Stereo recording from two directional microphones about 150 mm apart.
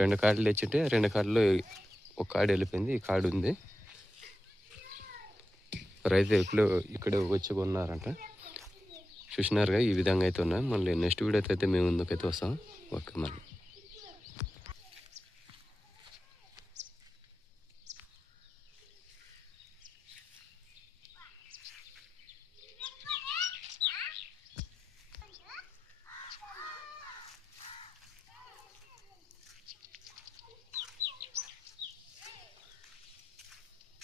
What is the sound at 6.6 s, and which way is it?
Speech, 15° right (ahead or behind).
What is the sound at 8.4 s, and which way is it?
Children playing, 5° right (ahead or behind).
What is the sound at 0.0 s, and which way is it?
Speech, 5° right (ahead or behind).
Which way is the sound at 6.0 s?
5° right (ahead or behind).